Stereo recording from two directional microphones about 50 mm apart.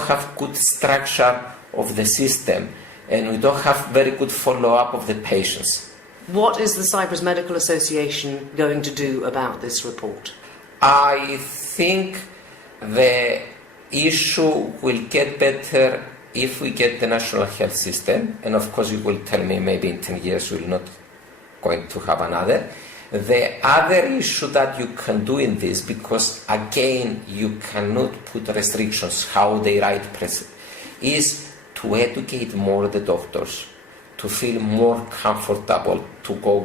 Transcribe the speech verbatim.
have good structure of the system, and we don't have very good follow-up of the patients. What is the Cyprus Medical Association going to do about this report? I think the issue will get better if we get the national health system, and of course you will tell me maybe in ten years we're not going to have another. The other issue that you can do in this, because again you cannot put restrictions how they write pres- is to educate more the doctors, to feel more comfortable to go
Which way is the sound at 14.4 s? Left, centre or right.
Right.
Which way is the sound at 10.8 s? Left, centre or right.
Right.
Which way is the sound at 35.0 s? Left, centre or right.
Right.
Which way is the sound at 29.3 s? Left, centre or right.
Right.